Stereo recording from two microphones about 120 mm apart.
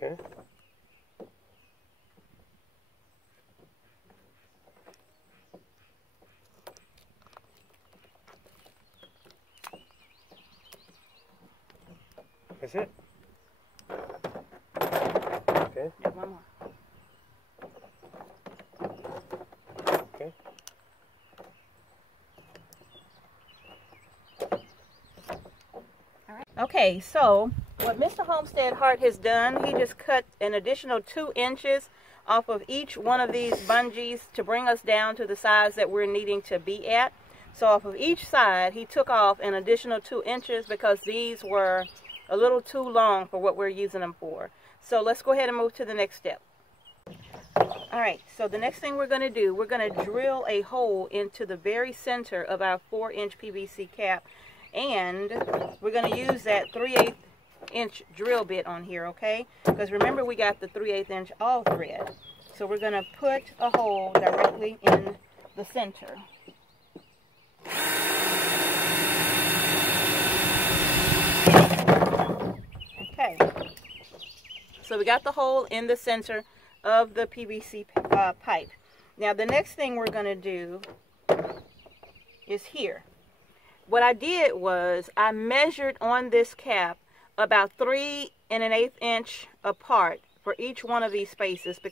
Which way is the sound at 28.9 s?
Centre (ahead or behind).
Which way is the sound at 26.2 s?
10° right (ahead or behind).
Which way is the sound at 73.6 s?
90° right.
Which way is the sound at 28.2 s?
30° right (ahead or behind).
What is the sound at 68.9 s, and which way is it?
Jet engine, 15° right (ahead or behind).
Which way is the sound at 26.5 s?
Centre (ahead or behind).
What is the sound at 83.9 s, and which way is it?
Speech, 10° left (ahead or behind).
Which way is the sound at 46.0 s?
10° left (ahead or behind).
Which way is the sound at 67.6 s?
15° right (ahead or behind).